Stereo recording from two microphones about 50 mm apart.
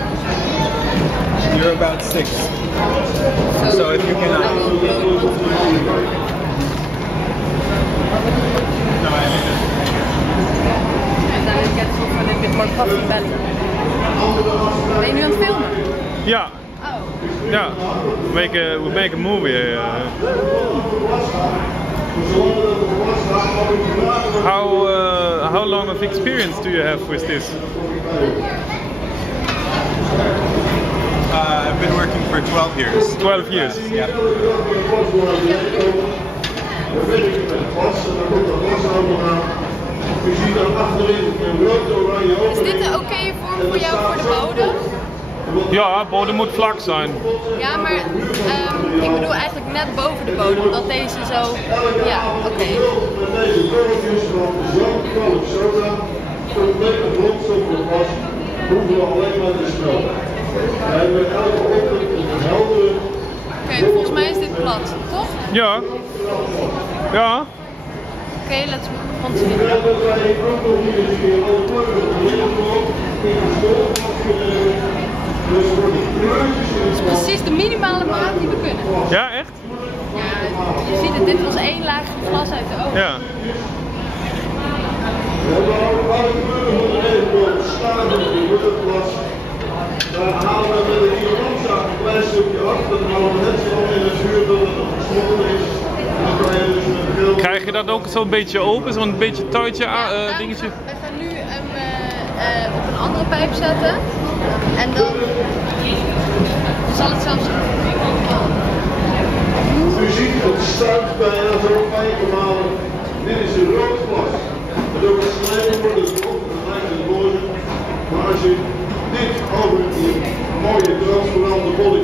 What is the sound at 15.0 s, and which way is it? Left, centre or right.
Speech, right.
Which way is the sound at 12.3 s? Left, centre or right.
Right.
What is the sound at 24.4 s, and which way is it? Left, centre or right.
A man's voice, right.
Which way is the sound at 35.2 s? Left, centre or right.
Centre.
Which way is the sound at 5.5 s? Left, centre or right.
Left.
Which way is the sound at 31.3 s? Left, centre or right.
Left.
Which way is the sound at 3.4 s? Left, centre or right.
Left.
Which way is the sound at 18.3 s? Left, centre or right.
Centre.